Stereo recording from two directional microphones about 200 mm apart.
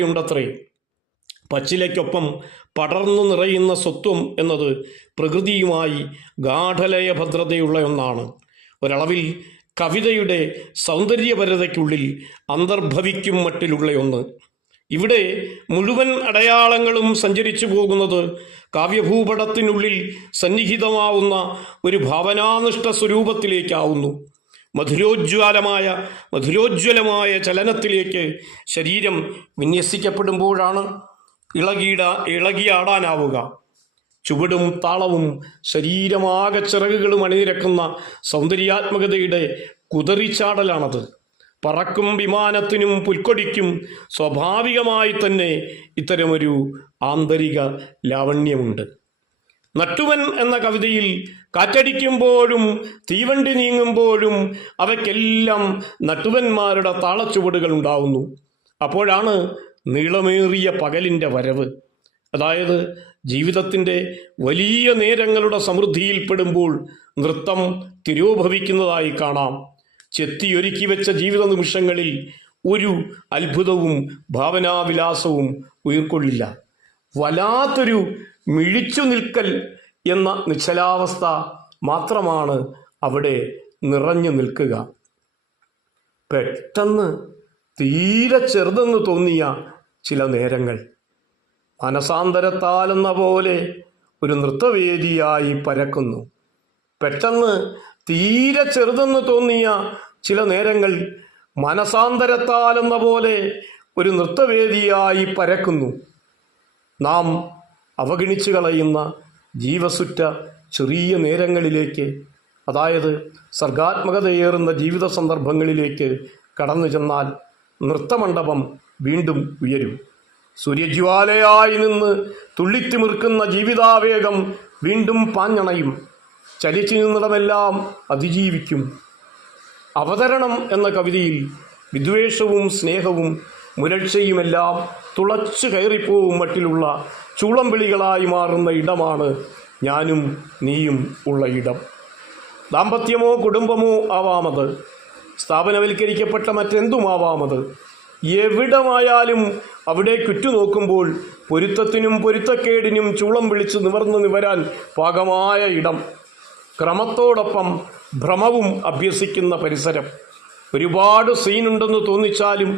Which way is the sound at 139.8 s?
25° right (ahead or behind).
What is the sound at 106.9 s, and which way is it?
Mantra, 20° right (ahead or behind).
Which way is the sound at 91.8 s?
20° right (ahead or behind).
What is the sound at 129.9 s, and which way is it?
A man's voice, 20° right (ahead or behind).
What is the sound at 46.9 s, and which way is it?
A man's voice, 25° right (ahead or behind).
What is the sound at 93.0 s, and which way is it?
A man's voice, 20° right (ahead or behind).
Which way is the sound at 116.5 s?
20° right (ahead or behind).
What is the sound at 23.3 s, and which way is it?
A man's voice, 30° right (ahead or behind).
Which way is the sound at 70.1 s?
25° right (ahead or behind).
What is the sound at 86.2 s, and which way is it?
A man's voice, 20° right (ahead or behind).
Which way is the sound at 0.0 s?
25° right (ahead or behind).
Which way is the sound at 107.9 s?
20° right (ahead or behind).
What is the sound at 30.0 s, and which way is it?
A man's voice, 45° right (ahead or behind).